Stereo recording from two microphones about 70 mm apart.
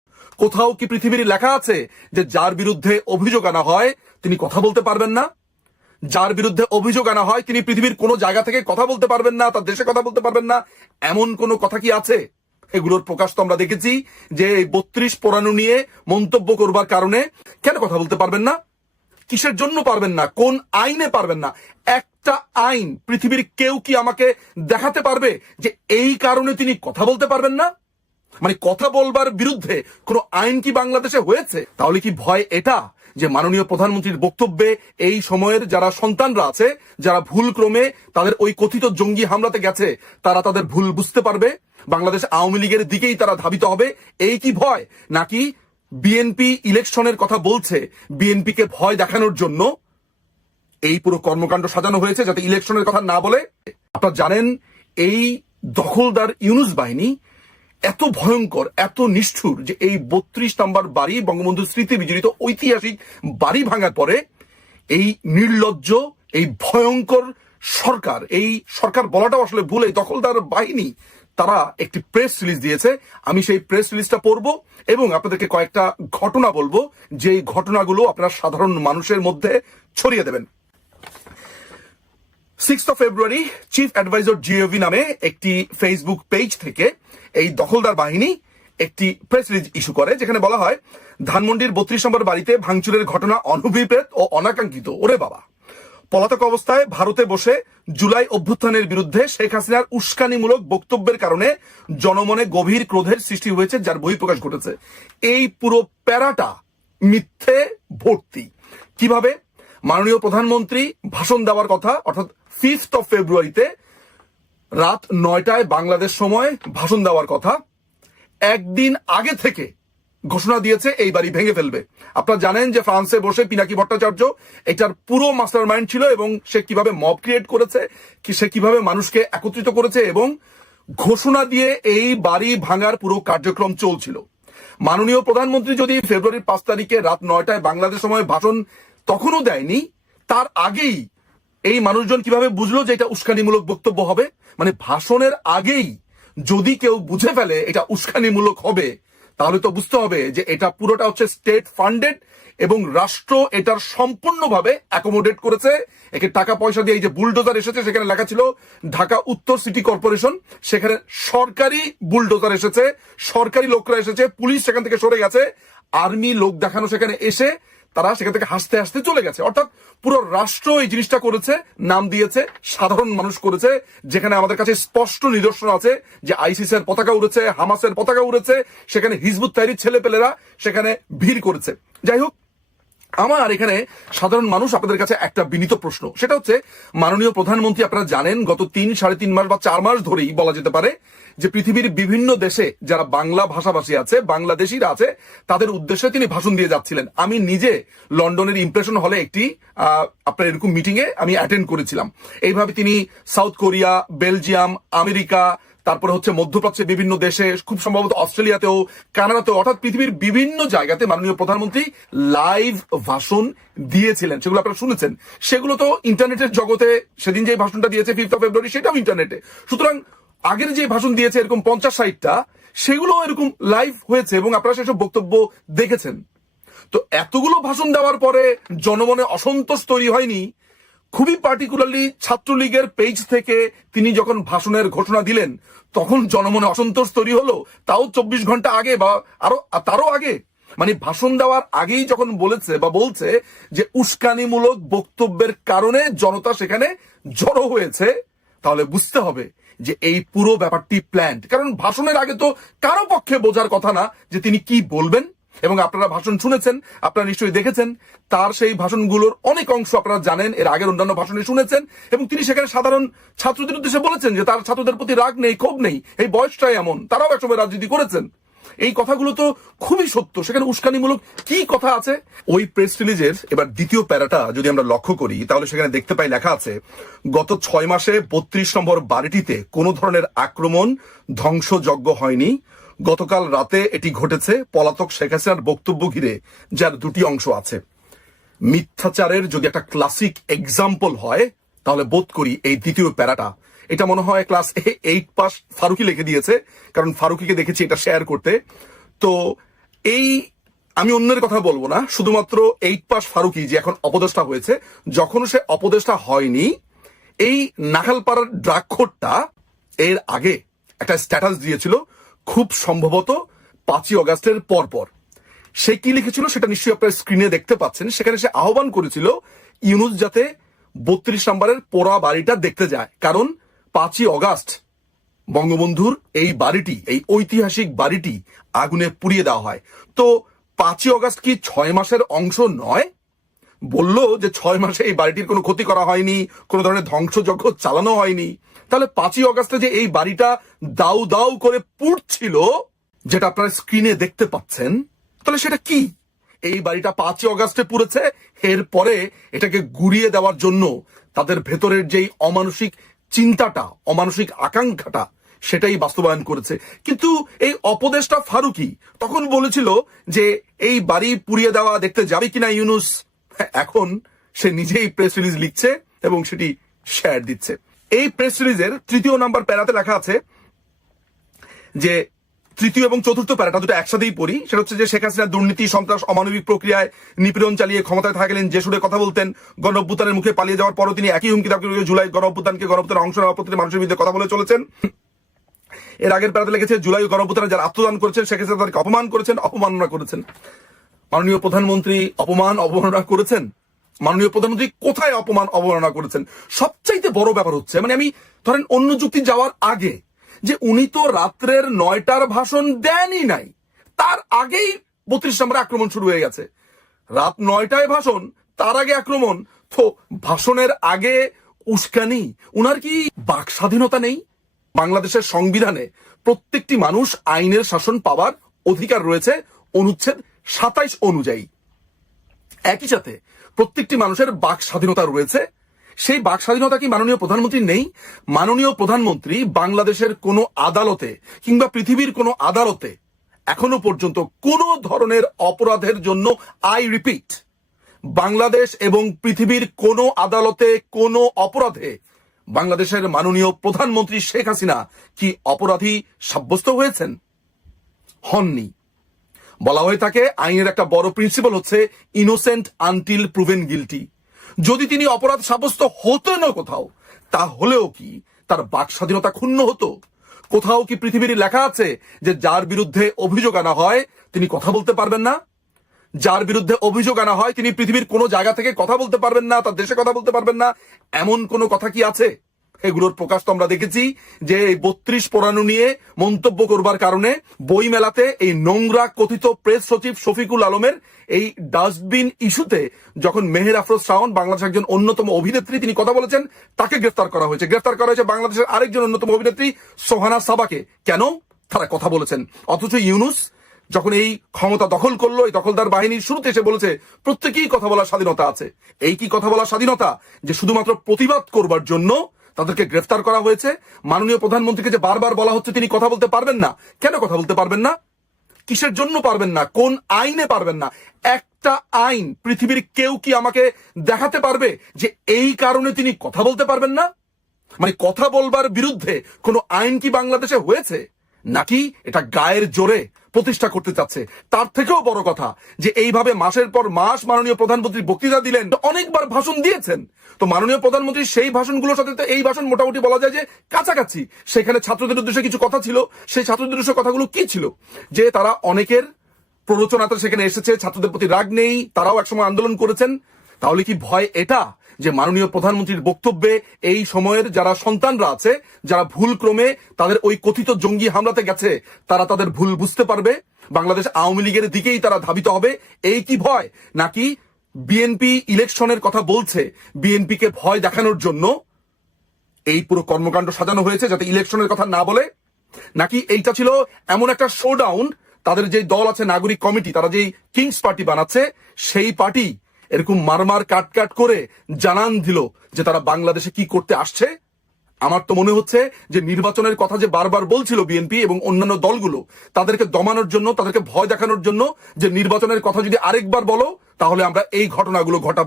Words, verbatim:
কোথাও কি পৃথিবীর লেখা আছে যে যার বিরুদ্ধে অভিযোগ আনা হয় তিনি কথা বলতে পারবেন না? যার বিরুদ্ধে অভিযোগ আনা হয় তিনি পৃথিবীর কোনো জায়গা থেকে কথা বলতে পারবেন না, তার দেশে কথা বলতে পারবেন না, এমন কোনো কথা কি আছে? এগুলোর প্রকাশ তো আমরা দেখেছি যে বত্রিশ পড়ানো নিয়ে মন্তব্য করবার কারণে কেন কথা বলতে পারবেন না? কিসের জন্য পারবেন না? কোন আইনে পারবেন না? একটা আইন পৃথিবীর কেউ কি আমাকে দেখাতে পারবে যে এই কারণে তিনি কথা বলতে পারবেন না? মানে কথা বলবার বিরুদ্ধে কোন আইন কি বাংলাদেশে হয়েছে? তাহলে কি ভয় এটা যে মাননীয় প্রধানমন্ত্রীর বক্তব্যে এই সময়ের যারা সন্তানরা আছে, যারা ভুল ক্রমে তাদের ওই কথিত জঙ্গি হামলাতে গেছে, তারা তাদের ভুল বুঝতে পারবে, বাংলাদেশ আওয়ামী লীগের দিকেই তারা ধাবিত হবে, এই কি ভয়? নাকি বিএনপি ইলেকশনের কথা বলছে বিএনপিকে ভয় দেখানোর জন্য এই পুরো কর্মকাণ্ড সাজানো হয়েছে যাতে ইলেকশনের কথা না বলে? আপনারা জানেন এই দখলদার ইউনূস বাহিনী এত ভয়ঙ্কর, এত নিষ্ঠুর যে এই বত্রিশ নম্বর বাড়ি, বঙ্গবন্ধুর স্মৃতি বিজড়িত ঐতিহাসিক বাড়ি ভাঙার পরে এই নির্লজ্জ, এই ভয়ঙ্কর সরকার, এই সরকার বলাটাও আসলে ভুল, এই দখলদার বাহিনী তারা একটি প্রেস রিলিজ দিয়েছে। আমি সেই প্রেস রিলিজটা পড়বো এবং আপনাদেরকে কয়েকটা ঘটনা বলবো, যে ঘটনাগুলো আপনারা সাধারণ মানুষের মধ্যে ছড়িয়ে দেবেন। Sixth of February chief adviser gov নামে একটি ফেসবুক পেজ থেকে এই দখলদার বাহিনী একটি প্রেস রিলিজ ইস্যু করে, যেখানে বলা হয় ধানমন্ডির বত্রিশ নম্বর বাড়িতে ভাঙচুরের ঘটনা অনভিপ্রেত ও অনাকাঙ্ক্ষিত। ওরে বাবা! পলাতক অবস্থায় ভারতে বসে জুলাই অভ্যুত্থানের বিরুদ্ধে শেখ হাসিনার উস্কানিমূলক বক্তব্যের কারণে জনমনে গভীর ক্রোধের সৃষ্টি হয়েছে, যার বহিঃপ্রকাশ ঘটেছে। এই পুরো প্যারাটা মিথ্যে ভর্তি। কিভাবে? মাননীয় প্রধানমন্ত্রী ভাষণ দেওয়ার কথা অর্থাৎ ফিফথ অফ ফেব্রুয়ারিতে রাত নয়টায় বাংলাদেশ সময় ভাষণ দেওয়ার কথা, একদিন আগে থেকে ঘোষণা দিয়েছে এই বাড়ি ভেঙে ফেলবে। আপনারা জানেন যে ফ্রান্সে বসে পিনাকি ভট্টাচার্য এটার পুরো মাস্টার মাইন্ড ছিল এবং সে কিভাবে মব ক্রিয়েট করেছে, সে কিভাবে মানুষকে একত্রিত করেছে এবং ঘোষণা দিয়ে এই বাড়ি ভাঙার পুরো কার্যক্রম চলছিল। মাননীয় প্রধানমন্ত্রী যদি ফেব্রুয়ারির পাঁচ তারিখে রাত নয়টায় বাংলাদেশ সময় ভাষণ তখনও দেয়নি, তার আগেই এই মানুষজন কিভাবে বুঝলো যে এটা উস্কানিমূলক বক্তব্য হবে? মানে ভাষণের আগেই যদি কেউ বুঝে ফেলে এটা উস্কানিমূলক হবে, তাহলে তো বুঝতে হবে যে এটা পুরোটা হচ্ছে স্টেট ফান্ডেড এবং রাষ্ট্র এটার সম্পূর্ণভাবে অ্যাকোমোডেট করেছে। একে টাকা পয়সা দিয়ে, এই যে বুলডোজার এসেছে সেখানে লেখা ছিল ঢাকা উত্তর সিটি কর্পোরেশন, সেখানে সরকারি বুলডোজার এসেছে, সরকারি লোকরা এসেছে, পুলিশ সেখান থেকে সরে গেছে, আর্মি লোক দেখানো সেখানে এসে তারা সেখান থেকে হাসতে হাসতে চলে গেছে। অর্থাৎ পুরো রাষ্ট্র এই জিনিসটা করেছে, নাম দিয়েছে, সাধারণ মানুষ করেছে, যেখানে আমাদের কাছে স্পষ্ট নিদর্শন আছে যে আইসিসের পতাকা উড়েছে, হামাসের পতাকা উড়েছে, সেখানে হিজবুত তাহরির ছেলেপেলেরা সেখানে ভিড় করেছে। যাই হোক, আমার এখানে সাধারণ মানুষ আপনাদের কাছে একটা বিনীত প্রশ্ন, সেটা হচ্ছে মাননীয় প্রধানমন্ত্রী আপনারা জানেন গত তিন সাড়ে তিন মাস বা চার মাস ধরেই বলা যেতে পারে যে পৃথিবীর বিভিন্ন দেশে যারা বাংলা ভাষাভাষী আছে, বাংলাদেশিরা আছে, তাদের উদ্দেশ্যে তিনি ভাষণ দিয়ে যাচ্ছিলেন। আমি নিজে লন্ডনের ইমপ্রেশন হলে একটি আপনার এরকম মিটিং এ আমি অ্যাটেন্ড করেছিলাম। এইভাবে তিনি সাউথ কোরিয়া, বেলজিয়াম, আমেরিকা, তারপরে হচ্ছে মধ্যপ্রাচ্যের বিভিন্ন দেশে, খুব সম্ভবত অস্ট্রেলিয়াতেও, কানাডাতেও, অর্থাৎ পৃথিবীর বিভিন্ন জায়গাতে মাননীয় প্রধানমন্ত্রী লাইভ ভাষণ দিয়েছিলেন। সেগুলো আপনারা শুনেছেন। সেগুলো তো ইন্টারনেটের জগতে সেদিন যে ভাষণটা দিয়েছে ফিফথ অফ ফেব্রুয়ারি, সেটাও ইন্টারনেটে। সুতরাং আগের যে ভাষণ দিয়েছে এরকম পঞ্চাশ ষাটটা, সেগুলো এরকম লাইভ হয়েছে এবং আপনারা সেসব বক্তব্য দেখেছেন। তো এতগুলো ভাষণ দেওয়ার পরে জনমনে অসন্তোষ তৈরি হয়নি? খুবই পার্টিকুলারলি ছাত্রলীগের পেজ থেকে তিনি যখন ভাষণের ঘোষণা দিলেন তখন জনমনে অসন্তোষ তৈরি হলো, তাও চব্বিশ ঘন্টা আগে বা আরো তারও আগে। মানে ভাষণ দেওয়ার আগেই যখন বলেছে বা বলছে যে উস্কানিমূলক বক্তব্যের কারণে জনতা সেখানে জড়ো হয়েছে, তাহলে বুঝতে হবে যে এই পুরো ব্যাপারটি প্ল্যান্ড। কারণ ভাষণের আগে তো কারো পক্ষে বোঝার কথা না যে তিনি কি বলবেন। এবং আপনারা ভাষণ শুনেছেন, আপনারা নিশ্চয়ই দেখেছেন, তার সেই ভাষণগুলোর অনেক অংশ আপনারা জানেন, এর আগের অন্যান্য ভাষণে শুনেছেন। এবং তিনি সেখানে সাধারণ ছাত্রদের উদ্দেশ্যে বলেছেন যে তার ছাত্রদের প্রতি রাগ নেই, ক্ষোভ নেই, এই বয়সটাই এমন, তারাও একসময় রাজনীতি করেছেন। এই কথাগুলো তো খুবই সত্য। সেখানে উস্কানিমূলক কি কথা আছে? ওই প্রেস রিলিজের এবার দ্বিতীয় প্যারাটা যদি আমরা লক্ষ্য করি, তাহলে সেখানে দেখতে পাই লেখা আছে, গত ছয় মাসে বত্রিশ নম্বর বাড়িটিতে কোনো ধরনের আক্রমণ, ধ্বংসযজ্ঞ হয়নি। গতকাল রাতে এটি ঘটেছে পলাতক শেখ হাসিনার বক্তব্য ঘিরে, যার দুটি অংশ আছে। মিথ্যাচারের যদি একটা ক্লাসিক এক্সাম্পল হয়, তাহলে বোধ করি এই দ্বিতীয় প্যারাটা, এটা মনে হয় ক্লাস এইট পাস ফারুকি লিখে দিয়েছে, কারণ ফারুকিকে দেখেছি এটা শেয়ার করতে। তো এই আমি অন্যের কথা বলবো না, শুধুমাত্র এইট পাস ফারুকি যে এখন অপদেষ্টা হয়েছে, যখন সে অপদেষ্টা হয়নি এই নাখালপাড়ার ড্রাগখোরটা এর আগে একটা স্ট্যাটাস দিয়েছিল খুব সম্ভবত পাঁচই অগাস্টের পর পর। সে কি লিখেছিল সেটা নিশ্চয়ই আপনার স্ক্রিনে দেখতে পাচ্ছেন। সেখানে সে আহ্বান করেছিল ইউনূস যাতে বত্রিশ নম্বরের পোড়া বাড়িটা দেখতে যায়, কারণ পাঁচই অগাস্ট বঙ্গবন্ধুর এই বাড়িটি, এই ঐতিহাসিক বাড়িটি আগুনে পুড়িয়ে দেওয়া হয়। তো পাঁচই অগাস্ট কি ছয় মাসের অংশ নয়? বলল যে ছয় মাসে এই বাড়িটির কোনো ক্ষতি করা হয়নি, কোনো ধরনের ধ্বংসযজ্ঞ চালানো হয়নি। তাহলে পাঁচই অগাস্টে যে এই বাড়িটা দাউ দাউ করে পুড়ছিল, যেটা আপনারা স্ক্রিনে দেখতে পাচ্ছেন, তাহলে সেটা কি? এই বাড়িটা পাঁচই অগাস্টে পুড়েছে, এরপরে এটাকে গুড়িয়ে দেওয়ার জন্য তাদের ভেতরের যেই অমানসিক চিন্তাটা, অমানসিক আকাঙ্ক্ষাটা, সেটাই বাস্তবায়ন করেছে। কিন্তু এই অপদেষ্টা ফারুকী তখন বলেছিল যে এই বাড়ি পুড়িয়ে দেওয়া দেখতে যাবে কিনা ইউনূস। এখন সে নিজেই প্রেস রিলিজ লিখছে এবং সেটি শেয়ার দিচ্ছে। এই প্রেস রিলিজের তৃতীয় নাম্বার প্যারাতে লেখা আছে যে, তৃতীয় এবং চতুর্থ প্যারাটা দুটো একসাথেই পড়ি। সেটা হচ্ছে যে শেখ হাসিনা দুর্নীতি, সন্ত্রাস, অমানবিক প্রক্রিয়ায় নিপীড়ন চালিয়ে ক্ষমতায় থাকলেন, যে সুরে কথা বলতেন, গণঅভ্যুত্থানের মুখে পালিয়ে যাওয়ার পরও তিনি একই হুমকি দাবি করে জুলাই গণঅভ্যুত্থানকে গণঅভ্যুত্থানের অংশ নেওয়ার প্রতি মানুষের বিরুদ্ধে কথা বলে চলেছেন। এর আগের প্যারাতে লিখেছে, জুলাই গণঅভ্যুত্থানে যারা আত্মদান করেছেন শেখ হাসিনা তাদেরকে অপমান করেছেন, অপমাননা করেছেন। মাননীয় প্রধানমন্ত্রী অপমান অবমাননা করেছেন? মাননীয় প্রধানমন্ত্রী কোথায় অপমান অবমাননা করেছেন? সবচাইতে বড় ব্যাপার হচ্ছে, মানে আমি ধরেন অন্য যুক্তি যাওয়ার আগে, যে উনি তো রাত্রের নয়টার ভাষণ দেনই নাই, তার আগেই বত্রিশ নম্বরে আক্রমণ শুরু হয়ে গেছে। রাত নয়টায় ভাষণ, তার আগে আক্রমণ। তো ভাষণের আগে উস্কানি, উনার কি বাক স্বাধীনতা নেই? বাংলাদেশের সংবিধানে প্রত্যেকটি মানুষ আইনের শাসন পাওয়ার অধিকার রয়েছে অনুচ্ছেদ সাতাইশ অনুযায়ী। একই সাথে প্রত্যেকটি মানুষের বাক স্বাধীনতা রয়েছে। সেই বাক স্বাধীনতা কি মাননীয় প্রধানমন্ত্রী নেই? মাননীয় প্রধানমন্ত্রী বাংলাদেশের কোনো আদালতে কিংবা পৃথিবীর কোনো আদালতে এখনো পর্যন্ত কোনো ধরনের অপরাধের জন্য, আই রিপিট, বাংলাদেশ এবং পৃথিবীর কোনো আদালতে কোনো অপরাধে বাংলাদেশের মাননীয় প্রধানমন্ত্রী শেখ হাসিনা কি অপরাধী সাব্যস্ত হয়েছেন? হননি। বলা হয়ে থাকে আইনের একটা বড় প্রিন্সিপাল হচ্ছে ইনোসেন্ট আনটিল প্রুভেন গিলটি। যদি তিনি অপরাধ সাব্যস্ত হতেন কোথাও, তাহলেও কি তার বাক স্বাধীনতা ক্ষুণ্ণ হতো? কোথাও কি পৃথিবীর লেখা আছে যে যার বিরুদ্ধে অভিযোগ আনা হয় তিনি কথা বলতে পারবেন না? যার বিরুদ্ধে অভিযোগ আনা হয় তিনি পৃথিবীর কোনো জায়গা থেকে কথা বলতে পারবেন না, তার দেশে কথা বলতে পারবেন না, এমন কোনো কথা কি আছে? এগুলোর প্রকাশ তো আমরা দেখেছি যে বত্রিশ পোড়ানো নিয়ে মন্তব্য করবার কারণে বই মেলাতে এই নোংরা কথিত প্রেস সচিব শফিকুল আলমের এই ডাস্টবিন ইস্যুতে যখন মেহের আফরোজ শাওন, বাংলাদেশের একজন অন্যতম অভিনেত্রী, তিনি কথা বলেছেন, তাকে গ্রেফতার করা হয়েছে। গ্রেফতার করা হয়েছে বাংলাদেশের আরেকজন অন্যতম অভিনেত্রী সোহানা সাবাকে। কেন? তারা কথা বলেছেন। অথচ ইউনূস যখন এই ক্ষমতা দখল করলো, এই দখলদার বাহিনীর শুরুতে এসে বলেছে প্রত্যেকেই কথা বলার স্বাধীনতা আছে। এই কি কথা বলার স্বাধীনতা যে শুধুমাত্র প্রতিবাদ করবার জন্য তাদেরকে গ্রেফতার করা হয়েছে? মাননীয় প্রধানমন্ত্রীকে যে বারবার বলা হচ্ছে তিনি কথা বলতে পারবেন না, কেন কথা বলতে পারবেন না? কিসের জন্য পারবেন না? কোন আইনে পারবেন না? একটা আইন পৃথিবীর কেউ কি আমাকে দেখাতে পারবে যে এই কারণে তিনি কথা বলতে পারবেন না? মানে কথা বলবার বিরুদ্ধে কোন আইন কি বাংলাদেশে হয়েছে, নাকি এটা গায়ের জোরে প্রতিষ্ঠা করতে চাচ্ছে? তার থেকেও বড় কথা যে এইভাবে মাসের পর মাস মাননীয় প্রধানমন্ত্রী বক্তৃতা দিলেন, অনেকবার ভাষণ দিয়েছেন। তো মাননীয় প্রধানমন্ত্রী সেই ভাষণগুলোর সাথে তো এই ভাষণ মোটামুটি বলা যায় যে কাছাকাছি। সেখানে ছাত্রদের উদ্দেশ্যে কিছু কথা ছিল, সেই ছাত্রদের উদ্দেশ্যে কথাগুলো কি ছিল? যে তারা অনেকের প্ররোচনাতে সেখানে এসেছে, ছাত্রদের প্রতি রাগ নেই, তারাও একসময় আন্দোলন করেছেন। তাহলে কি ভয় এটা যে মাননীয় প্রধানমন্ত্রীর বক্তব্যে এই সময়ের যারা সন্তানরা আছে, যারা ভুল ক্রমে তাদের ওই কথিত জঙ্গি হামলাতে গেছে, তারা তাদের ভুল বুঝতে পারবে, বাংলাদেশ আওয়ামী লীগের দিকেই তারা ধাবিত হবে, এই কি ভয়? নাকি বিএনপি ইলেকশনের কথা বলছে, বিএনপিকে ভয় দেখানোর জন্য এই পুরো কর্মকাণ্ড সাজানো হয়েছে যাতে ইলেকশনের কথা না বলে? নাকি এইটা ছিল এমন একটা শোডাউন, তাদের যে দল আছে নাগরিক কমিটি, তারা যেই কিংস পার্টি বানাচ্ছে, সেই পার্টি এরকম মারমার কাট কাট করে জানান দিল যে তারা বাংলাদেশে কি করতে আসছে? আমার তো মনে হচ্ছে যে নির্বাচনের কথা যে বারবার বলছিল বিএনপি এবং অন্যান্য দলগুলো, তাদেরকে দমানোর জন্য, তাদেরকে ভয় দেখানোর জন্য, যে নির্বাচনের কথা যদি আরেকবার বলো তাহলে আমরা এই ঘটনাগুলো ঘটাবো।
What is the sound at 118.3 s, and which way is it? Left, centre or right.
A man's voice, left.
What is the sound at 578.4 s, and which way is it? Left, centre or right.
Speech, left.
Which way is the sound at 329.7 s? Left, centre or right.
Centre.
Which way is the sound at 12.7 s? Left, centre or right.
Centre.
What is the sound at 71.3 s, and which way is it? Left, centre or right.
Speech, left.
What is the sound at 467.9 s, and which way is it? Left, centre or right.
Speech, centre.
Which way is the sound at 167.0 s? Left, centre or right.
Left.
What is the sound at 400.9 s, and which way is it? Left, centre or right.
A man's voice, left.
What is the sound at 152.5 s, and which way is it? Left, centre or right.
Speech, centre.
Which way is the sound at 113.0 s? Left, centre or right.
Centre.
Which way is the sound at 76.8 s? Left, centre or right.
Left.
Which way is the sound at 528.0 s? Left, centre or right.
Left.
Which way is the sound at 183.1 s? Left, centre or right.
Left.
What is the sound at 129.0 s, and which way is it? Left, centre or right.
A man's voice, left.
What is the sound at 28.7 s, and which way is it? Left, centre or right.
Speech, centre.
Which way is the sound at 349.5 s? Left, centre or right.
Centre.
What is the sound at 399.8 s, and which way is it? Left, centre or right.
Speech, left.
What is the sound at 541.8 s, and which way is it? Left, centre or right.
Speech, left.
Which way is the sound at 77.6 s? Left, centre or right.
Left.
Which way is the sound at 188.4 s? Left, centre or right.
Left.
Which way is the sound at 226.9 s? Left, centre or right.
Left.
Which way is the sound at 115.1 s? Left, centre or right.
Left.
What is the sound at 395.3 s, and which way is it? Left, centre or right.
Speech, left.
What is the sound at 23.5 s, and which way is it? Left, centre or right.
Speech, centre.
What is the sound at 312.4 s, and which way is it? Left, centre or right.
Speech, centre.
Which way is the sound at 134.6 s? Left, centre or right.
Left.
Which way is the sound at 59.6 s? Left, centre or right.
Left.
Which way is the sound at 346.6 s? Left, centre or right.
Left.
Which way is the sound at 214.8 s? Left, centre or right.
Centre.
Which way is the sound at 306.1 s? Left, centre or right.
Centre.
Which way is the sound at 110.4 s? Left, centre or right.
Centre.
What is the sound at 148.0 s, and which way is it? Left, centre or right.
Speech, left.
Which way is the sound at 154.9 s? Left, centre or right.
Left.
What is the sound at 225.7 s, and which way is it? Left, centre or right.
Speech, left.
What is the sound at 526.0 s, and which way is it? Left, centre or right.
Speech, centre.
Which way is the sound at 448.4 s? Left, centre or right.
Left.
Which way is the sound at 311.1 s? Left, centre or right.
Centre.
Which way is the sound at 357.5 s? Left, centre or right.
Left.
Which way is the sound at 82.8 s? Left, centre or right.
Centre.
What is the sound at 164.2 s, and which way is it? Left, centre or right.
Speech, left.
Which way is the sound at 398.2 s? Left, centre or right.
Centre.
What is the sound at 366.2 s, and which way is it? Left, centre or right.
Speech, left.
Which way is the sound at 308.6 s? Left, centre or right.
Centre.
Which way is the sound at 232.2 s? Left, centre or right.
Centre.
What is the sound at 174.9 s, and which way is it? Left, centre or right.
Speech, centre.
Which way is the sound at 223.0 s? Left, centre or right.
Centre.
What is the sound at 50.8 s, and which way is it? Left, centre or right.
A man's voice, left.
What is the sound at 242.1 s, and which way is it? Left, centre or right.
Speech, left.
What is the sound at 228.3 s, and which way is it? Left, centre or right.
Speech, left.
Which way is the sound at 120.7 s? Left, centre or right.
Centre.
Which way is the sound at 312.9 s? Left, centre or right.
Left.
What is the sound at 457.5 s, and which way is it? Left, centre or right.
A man's voice, centre.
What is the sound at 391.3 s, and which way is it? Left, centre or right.
A man's voice, left.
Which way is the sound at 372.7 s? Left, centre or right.
Centre.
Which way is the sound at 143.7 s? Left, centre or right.
Left.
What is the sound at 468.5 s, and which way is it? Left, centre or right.
A man's voice, left.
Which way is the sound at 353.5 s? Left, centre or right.
Left.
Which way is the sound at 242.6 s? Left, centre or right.
Left.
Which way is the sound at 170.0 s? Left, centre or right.
Left.